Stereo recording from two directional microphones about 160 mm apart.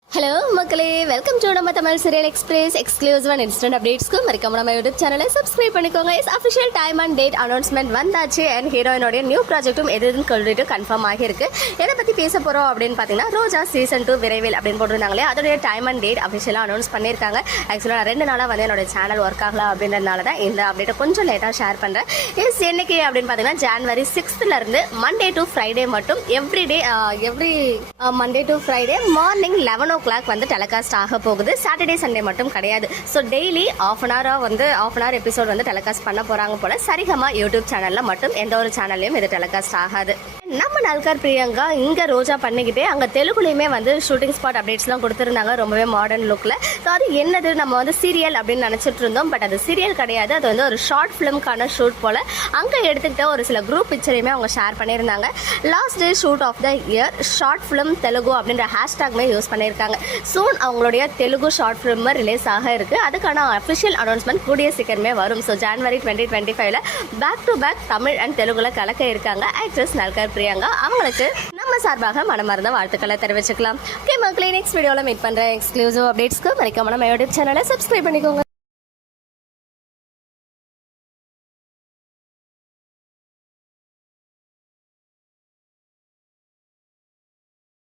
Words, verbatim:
Hello மக்களே, welcome to நம்ம Tamil serial express exclusive and instant அப்டேட்ஸ்க்கு மறக்காம நம்ம யூடியூப் சேனலை சப்ஸ்கிரைப் பண்ணிக்கோங்க. Is official time and date announcement வந்தாச்சு. அண்ட் ஹீரோயினோடைய நியூ ப்ராஜெக்ட்டும் எது எதுன்னு சொல்லிட்டு கன்ஃபார்ம் ஆகியிருக்கு. எதை பற்றி பேச போகிறோம் அப்படின்னு பார்த்தீங்கன்னா, ரோஜா சீசன் டூ விரைவில் அப்படின்னு போட்டிருந்தாங்களே, அதோடைய டைம் அண்ட் டேட் அஃபிஷியலாக அனௌன்ஸ் பண்ணியிருக்காங்க. ஆக்சுவலாக நான் ரெண்டு நாளாக வந்து என்னோட சேனல் ஒர்க் ஆகலாம் அப்படின்றதுனால தான் இந்த அப்டேட்டை கொஞ்சம் லேட்டாக ஷேர் பண்ணுறேன். இஸ் என்னைக்கு அப்படின்னு பார்த்தீங்கன்னா, ஜான்வரி சிக்ஸ்த்துலேருந்து மண்டே டு ஃப்ரைடே மட்டும் everyday every Monday to Friday morning eleven O clock வந்து டெலகாஸ்ட் ஆக போகுது. சாட்டர்டே சண்டே மட்டும் கிடையாது. ஸோ டெய்லி ஆஃப் அன் ஹவராக வந்து ஆஃப் அன் ஹவர் எபிசோட் வந்து டெலகாஸ்ட் பண்ண போகிறாங்க போல. சரிகமா யூடியூப் சேனலில் மட்டும் எந்த ஒரு சேனல்லையும் இது டெலகாஸ்ட் ஆகாது. நம்ம நல்கார் பிரியங்கா இங்கே ரோஜா பண்ணிக்கிட்டே அங்கே தெலுங்குலையுமே வந்து ஷூட்டிங் ஸ்பாட் அப்டேட்ஸ்லாம் கொடுத்துருந்தாங்க, ரொம்பவே மாடர்ன் லுக்கில். ஸோ அது என்னது, நம்ம வந்து சீரியல் அப்படின்னு நினச்சிட்டு இருந்தோம். பட் அது சீரியல் கிடையாது, அது வந்து ஒரு ஷார்ட் ஃபிலிம்கான ஷூட் போல். அங்கே எடுத்துக்கிட்ட ஒரு சில குரூப் பிக்சரையுமே அவங்க ஷேர் பண்ணியிருந்தாங்க. Last day shoot of the year short film Telugu அப்படின்ற ஹேஷ்டாக்மே யூஸ் பண்ணியிருக்காங்க. சூன் அவங்களுடைய தெலுங்கு ஷார்ட் ஃபிலிம் ரிலீஸ் ஆக இருக்கு. அதுக்கான அஃபிஷியல் அனௌன்ஸ்மெண்ட் கூடிய சீக்கிரமே வரும். ஸோ ஜான்வரி டுவெண்ட்டி டுவெண்ட்டி ஃபைவ்ல back to back Tamil and தெலுங்குல கலக்க இருக்காங்க ஆக்ட்ரஸ் நல்கார் பிரியங்கா. அவங்களுக்கு நம்ம சார்பாக மனமார்ந்த வாழ்த்துக்களை தெரிவிச்சுக்கலாம். ஓகே மக்களே, நெக்ஸ்ட் வீடியோவில் மீட் பண்ணுறேன். எக்ஸ்க்ளூசிவ் அப்டேட்ஸ்க்கு மறக்காம நம்ம யூடியூப் சேனலை சப்ஸ்கிரைப் பண்ணிக்கோங்க.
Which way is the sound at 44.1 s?
10° right (ahead or behind).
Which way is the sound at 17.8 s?
15° right (ahead or behind).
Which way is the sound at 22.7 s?
10° right (ahead or behind).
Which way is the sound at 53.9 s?
25° right (ahead or behind).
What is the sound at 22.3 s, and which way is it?
A woman's voice, 20° right (ahead or behind).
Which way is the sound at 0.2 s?
30° right (ahead or behind).